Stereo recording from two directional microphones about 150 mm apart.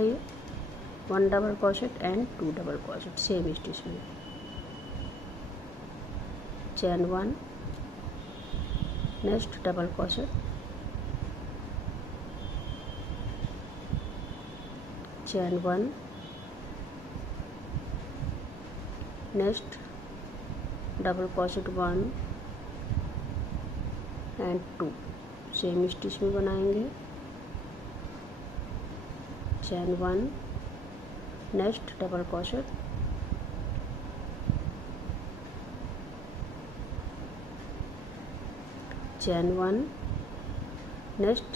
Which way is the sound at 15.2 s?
15° left (ahead or behind).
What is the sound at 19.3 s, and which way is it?
A woman's voice, 15° left (ahead or behind).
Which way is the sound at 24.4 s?
10° left (ahead or behind).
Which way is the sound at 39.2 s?
15° left (ahead or behind).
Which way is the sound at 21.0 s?
15° left (ahead or behind).